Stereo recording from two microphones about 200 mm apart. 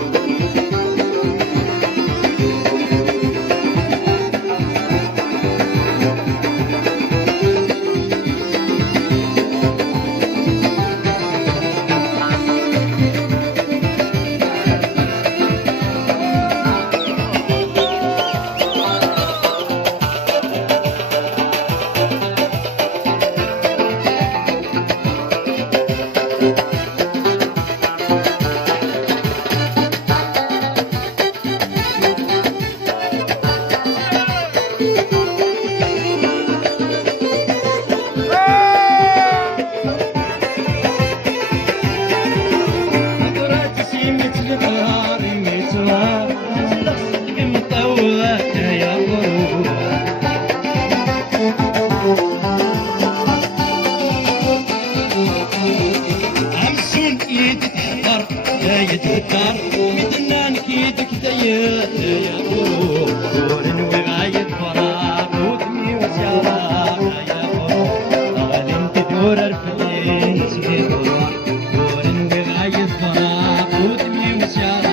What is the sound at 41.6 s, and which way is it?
Music, 10° right (ahead or behind).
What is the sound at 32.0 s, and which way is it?
Music, 50° right (ahead or behind).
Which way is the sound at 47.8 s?
Centre (ahead or behind).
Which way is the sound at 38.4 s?
10° left (ahead or behind).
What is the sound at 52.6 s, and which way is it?
Music, 20° left (ahead or behind).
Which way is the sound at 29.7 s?
50° right (ahead or behind).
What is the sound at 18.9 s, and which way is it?
Music, 30° right (ahead or behind).